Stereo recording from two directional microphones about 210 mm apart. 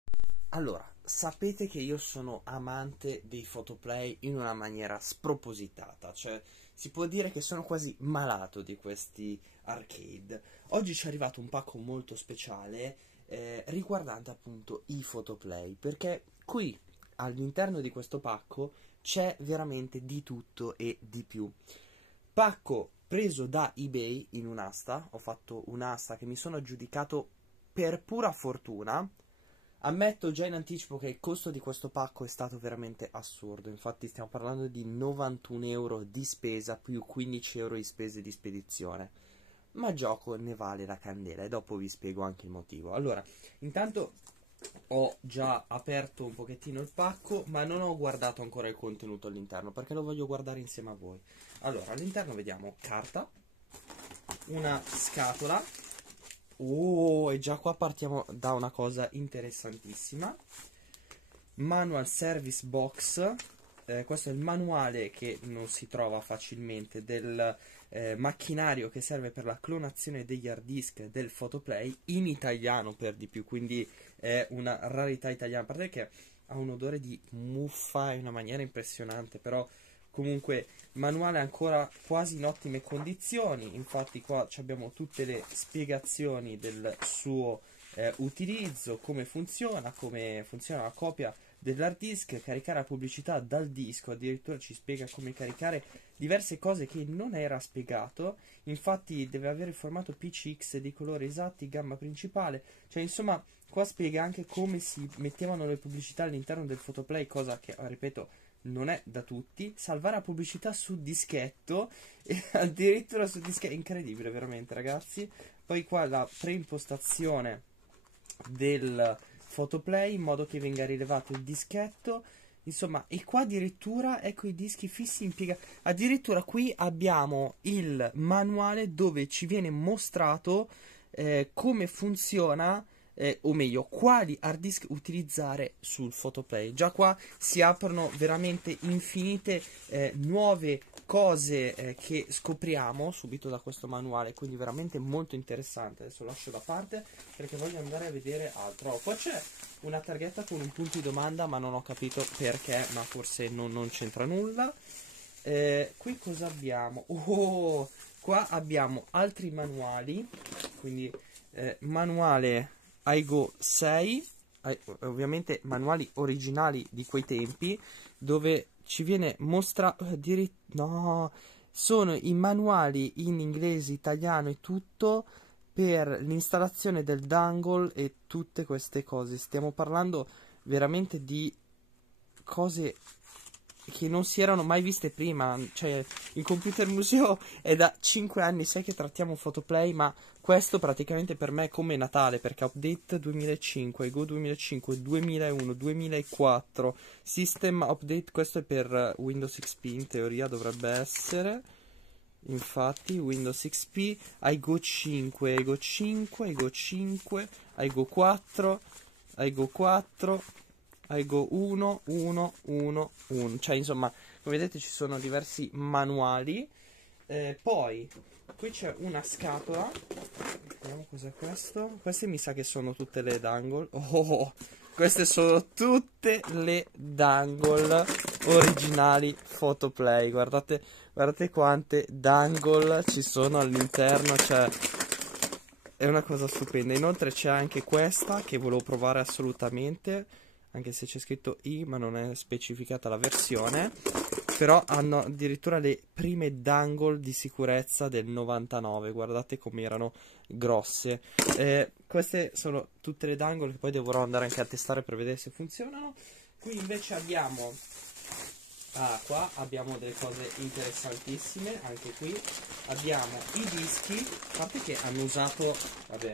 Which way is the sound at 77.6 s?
30° right (ahead or behind).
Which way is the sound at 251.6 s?
40° right (ahead or behind).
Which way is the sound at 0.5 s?
15° right (ahead or behind).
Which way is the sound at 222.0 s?
40° right (ahead or behind).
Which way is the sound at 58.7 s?
40° right (ahead or behind).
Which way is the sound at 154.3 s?
45° right (ahead or behind).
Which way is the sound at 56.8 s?
40° right (ahead or behind).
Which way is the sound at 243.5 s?
40° right (ahead or behind).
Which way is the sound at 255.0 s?
35° right (ahead or behind).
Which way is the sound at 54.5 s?
40° right (ahead or behind).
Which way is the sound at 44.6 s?
40° right (ahead or behind).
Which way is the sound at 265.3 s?
45° right (ahead or behind).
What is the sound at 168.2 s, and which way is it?
Speech, 25° right (ahead or behind).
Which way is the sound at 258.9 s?
40° right (ahead or behind).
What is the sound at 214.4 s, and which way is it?
Speech, centre (ahead or behind).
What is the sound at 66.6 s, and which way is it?
Speech, 45° right (ahead or behind).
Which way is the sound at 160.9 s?
40° right (ahead or behind).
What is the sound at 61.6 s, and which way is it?
Speech, 45° right (ahead or behind).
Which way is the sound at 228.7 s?
30° right (ahead or behind).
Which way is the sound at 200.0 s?
30° right (ahead or behind).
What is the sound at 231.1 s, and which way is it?
Speech, 15° right (ahead or behind).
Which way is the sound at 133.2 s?
45° right (ahead or behind).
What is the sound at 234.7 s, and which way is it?
Bird, centre (ahead or behind).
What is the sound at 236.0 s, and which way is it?
Speech, 35° right (ahead or behind).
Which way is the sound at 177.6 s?
25° right (ahead or behind).